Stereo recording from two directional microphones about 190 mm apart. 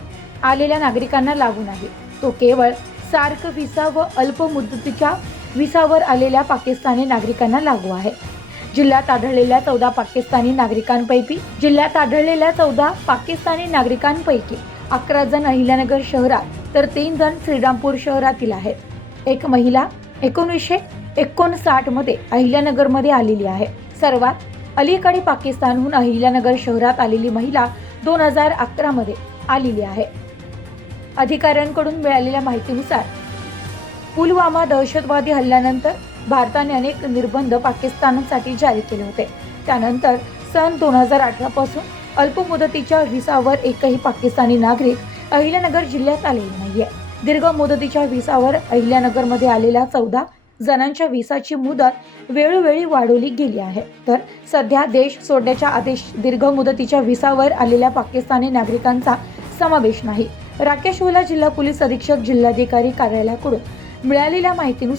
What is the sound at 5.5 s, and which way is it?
A woman's voice, 10° left (ahead or behind).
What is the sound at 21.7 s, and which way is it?
A woman's voice, 15° left (ahead or behind).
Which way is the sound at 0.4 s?
15° left (ahead or behind).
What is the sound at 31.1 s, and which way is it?
A woman's voice, 15° left (ahead or behind).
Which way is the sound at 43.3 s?
20° left (ahead or behind).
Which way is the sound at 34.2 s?
15° left (ahead or behind).